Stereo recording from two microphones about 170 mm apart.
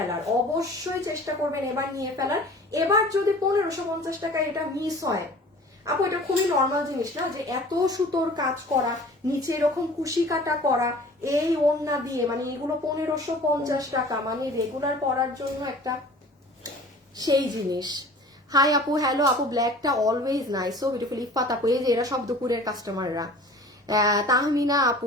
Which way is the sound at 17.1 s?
25° right (ahead or behind).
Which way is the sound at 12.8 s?
25° right (ahead or behind).